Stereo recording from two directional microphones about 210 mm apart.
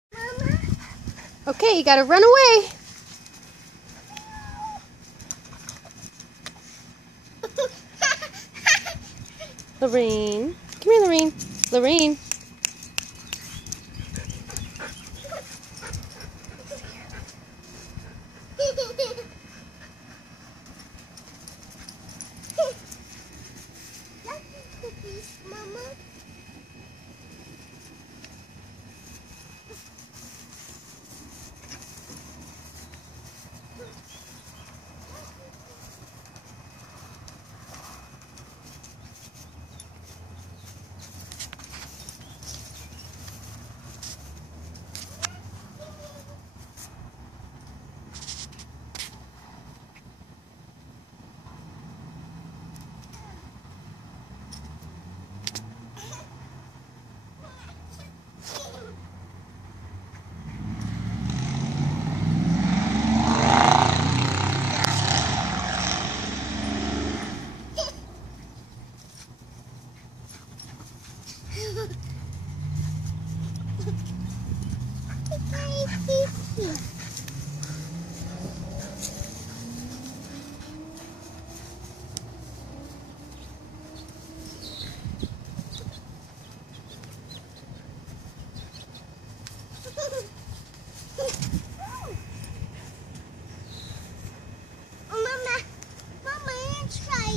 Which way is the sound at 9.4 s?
Centre (ahead or behind).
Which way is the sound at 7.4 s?
Centre (ahead or behind).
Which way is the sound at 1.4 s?
5° right (ahead or behind).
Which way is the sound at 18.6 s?
Centre (ahead or behind).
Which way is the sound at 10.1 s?
5° right (ahead or behind).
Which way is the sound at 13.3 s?
20° right (ahead or behind).